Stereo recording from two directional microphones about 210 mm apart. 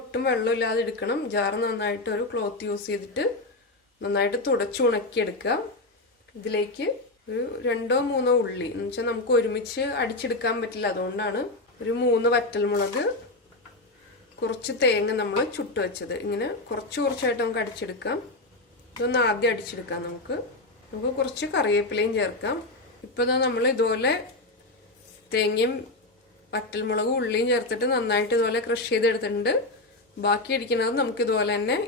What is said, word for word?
ഒട്ടും വെള്ളമില്ലാതെ എടുക്കണം. ജാർ നന്നായിട്ട് ഒരു ക്ലോത്ത് യൂസ് ചെയ്തിട്ട് നന്നായിട്ട് തുടച്ച് ഉണക്കിയെടുക്കുക. ഇതിലേക്ക് ഒരു രണ്ടോ മൂന്നോ ഉള്ളി എന്ന് വെച്ചാൽ നമുക്ക് ഒരുമിച്ച് അടിച്ചെടുക്കാൻ പറ്റില്ല, അതുകൊണ്ടാണ് ഒരു മൂന്ന് വറ്റൽമുളക്, കുറച്ച് തേങ്ങ നമ്മൾ ചുട്ട് വെച്ചത്, ഇങ്ങനെ കുറച്ച് കുറച്ചായിട്ട് നമുക്ക് അടിച്ചെടുക്കാം. ഇതൊന്ന് ആദ്യം അടിച്ചെടുക്കാം. നമുക്ക് നമുക്ക് കുറച്ച് കറിവേപ്പിലയും ചേർക്കാം. ഇപ്പൊ നമ്മൾ ഇതുപോലെ തേങ്ങയും വറ്റൽമുളകും ഉള്ളിയും ചേർത്തിട്ട് നന്നായിട്ട് ഇതുപോലെ ക്രഷ് ചെയ്തെടുത്തിട്ടുണ്ട്. ബാക്കി ഇരിക്കുന്നത് നമുക്ക് ഇതുപോലെ തന്നെ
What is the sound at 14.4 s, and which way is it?
A woman's voice, 55° left (ahead or behind).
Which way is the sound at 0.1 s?
50° left (ahead or behind).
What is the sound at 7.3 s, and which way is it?
Speech, 60° left (ahead or behind).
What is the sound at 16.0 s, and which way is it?
A woman's voice, 55° left (ahead or behind).